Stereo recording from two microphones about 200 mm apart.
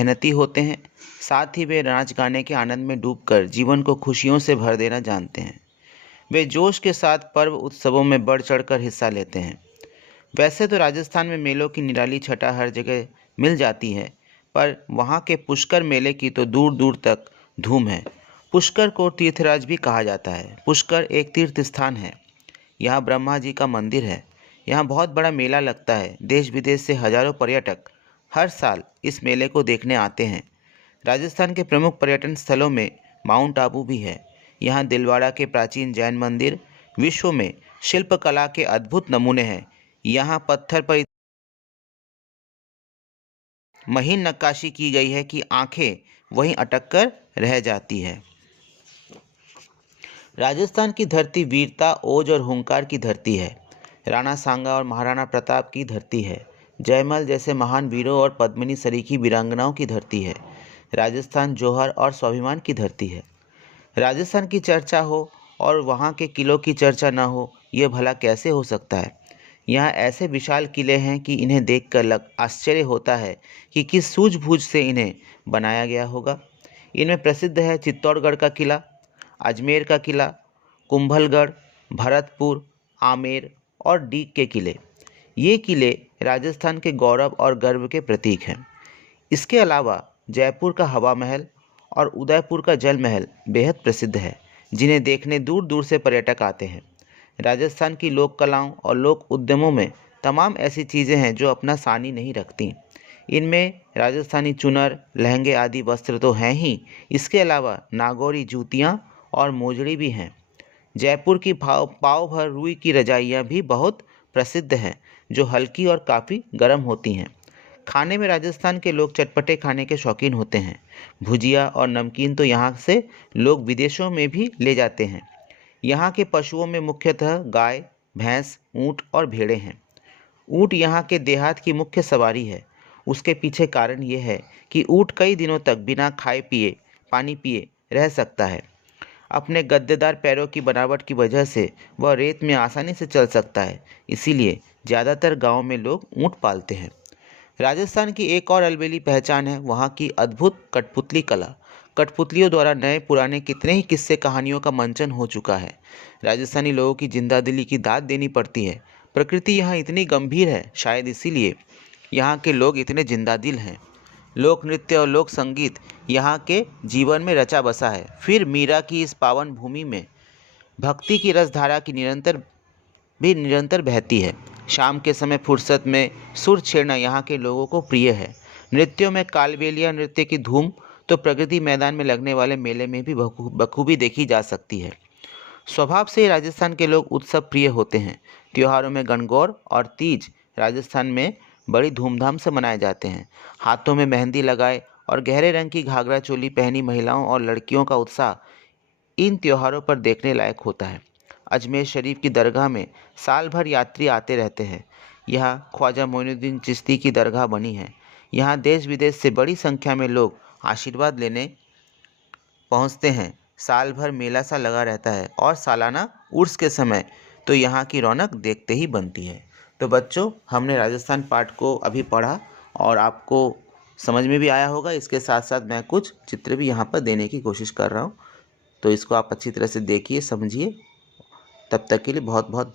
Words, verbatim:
मेहनती होते हैं, साथ ही वे नाच गाने के आनंद में डूबकर जीवन को खुशियों से भर देना जानते हैं। वे जोश के साथ पर्व उत्सवों में बढ़ चढ़कर हिस्सा लेते हैं। वैसे तो राजस्थान में मेलों की निराली छटा हर जगह मिल जाती है, पर वहाँ के पुष्कर मेले की तो दूर दूर तक धूम है। पुष्कर को तीर्थराज भी कहा जाता है। पुष्कर एक तीर्थ स्थान है। यहाँ ब्रह्मा जी का मंदिर है। यहाँ बहुत बड़ा मेला लगता है। देश विदेश से हजारों पर्यटक हर साल इस मेले को देखने आते हैं। राजस्थान के प्रमुख पर्यटन स्थलों में माउंट आबू भी है। यहाँ दिलवाड़ा के प्राचीन जैन मंदिर विश्व में शिल्पकला के अद्भुत नमूने हैं। यहाँ पत्थर पर महीन नक्काशी की गई है कि आंखें वहीं अटक कर रह जाती है। राजस्थान की धरती वीरता, ओज और हुंकार की धरती है। राणा सांगा और महाराणा प्रताप की धरती है। जयमल जैसे महान वीरों और पद्मिनी सरीखी वीरांगनाओं की धरती है। राजस्थान जौहर और स्वाभिमान की धरती है। राजस्थान की चर्चा हो और वहाँ के किलों की चर्चा न हो, यह भला कैसे हो सकता है। यहाँ ऐसे विशाल किले हैं कि इन्हें देखकर लग आश्चर्य होता है कि किस सूझबूझ से इन्हें बनाया गया होगा। इनमें प्रसिद्ध है चित्तौड़गढ़ का किला, अजमेर का किला, कुंभलगढ़, भरतपुर, आमेर और डीग के किले। ये किले राजस्थान के गौरव और गर्व के प्रतीक हैं। इसके अलावा जयपुर का हवा महल और उदयपुर का जल महल बेहद प्रसिद्ध है, जिन्हें देखने दूर दूर से पर्यटक आते हैं। राजस्थान की लोक कलाओं और लोक उद्यमों में तमाम ऐसी चीज़ें हैं जो अपना सानी नहीं रखती। इनमें राजस्थानी चुनर, लहंगे आदि वस्त्र तो हैं ही, इसके अलावा नागौरी जूतियाँ और मोजड़ी भी हैं। जयपुर की भाव पाव भर रुई की रजाइयाँ भी बहुत प्रसिद्ध हैं, जो हल्की और काफ़ी गर्म होती हैं। खाने में राजस्थान के लोग चटपटे खाने के शौकीन होते हैं। भुजिया और नमकीन तो यहाँ से लोग विदेशों में भी ले जाते हैं। यहाँ के पशुओं में मुख्यतः गाय, भैंस, ऊँट और भेड़ें हैं। ऊँट यहाँ के देहात की मुख्य सवारी है। उसके पीछे कारण ये है कि ऊँट कई दिनों तक बिना खाए पिए पानी पिए रह सकता है। अपने गद्देदार पैरों की बनावट की वजह से वह रेत में आसानी से चल सकता है, इसीलिए ज़्यादातर गाँव में लोग ऊँट पालते हैं। राजस्थान की एक और अलबेली पहचान है वहाँ की अद्भुत कठपुतली कला। कठपुतलियों द्वारा नए पुराने कितने ही किस्से कहानियों का मंचन हो चुका है। राजस्थानी लोगों की जिंदादिली की दाद देनी पड़ती है। प्रकृति यहाँ इतनी गंभीर है, शायद इसीलिए यहाँ के लोग इतने जिंदादिल हैं। लोक नृत्य और लोक संगीत यहाँ के जीवन में रचा बसा है। फिर मीरा की इस पावन भूमि में भक्ति की रसधारा की निरंतर भी निरंतर बहती है। शाम के समय फुर्सत में सुर छेड़ना यहाँ के लोगों को प्रिय है। नृत्यों में कालबेलिया नृत्य की धूम तो प्रगति मैदान में लगने वाले मेले में भी बखूबी देखी जा सकती है। स्वभाव से राजस्थान के लोग उत्सव प्रिय होते हैं। त्योहारों में गणगौर और तीज राजस्थान में बड़ी धूमधाम से मनाए जाते हैं। हाथों में मेहंदी लगाए और गहरे रंग की घाघरा चोली पहनी महिलाओं और लड़कियों का उत्साह इन त्योहारों पर देखने लायक होता है। अजमेर शरीफ की दरगाह में साल भर यात्री आते रहते हैं। यह ख्वाजा मोइनुद्दीन चिश्ती की दरगाह बनी है। यहाँ देश विदेश से बड़ी संख्या में लोग आशीर्वाद लेने पहुँचते हैं। साल भर मेला सा लगा रहता है और सालाना उर्स के समय तो यहाँ की रौनक देखते ही बनती है। तो बच्चों, हमने राजस्थान पाठ को अभी पढ़ा और आपको समझ में भी आया होगा। इसके साथ साथ मैं कुछ चित्र भी यहाँ पर देने की कोशिश कर रहा हूँ, तो इसको आप अच्छी तरह से देखिए, समझिए। तब तक के लिए बहुत बहुत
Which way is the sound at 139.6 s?
50° left (ahead or behind).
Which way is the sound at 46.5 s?
50° left (ahead or behind).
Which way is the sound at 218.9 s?
30° left (ahead or behind).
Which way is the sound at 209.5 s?
60° left (ahead or behind).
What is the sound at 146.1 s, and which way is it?
A man's voice, 40° left (ahead or behind).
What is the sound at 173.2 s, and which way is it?
A man's voice, 45° left (ahead or behind).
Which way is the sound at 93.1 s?
45° left (ahead or behind).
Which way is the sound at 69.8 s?
40° left (ahead or behind).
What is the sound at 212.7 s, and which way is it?
A man's voice, 50° left (ahead or behind).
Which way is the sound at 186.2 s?
50° left (ahead or behind).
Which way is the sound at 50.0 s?
35° left (ahead or behind).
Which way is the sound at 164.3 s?
35° left (ahead or behind).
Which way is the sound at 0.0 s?
40° left (ahead or behind).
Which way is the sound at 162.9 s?
50° left (ahead or behind).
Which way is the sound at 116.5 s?
45° left (ahead or behind).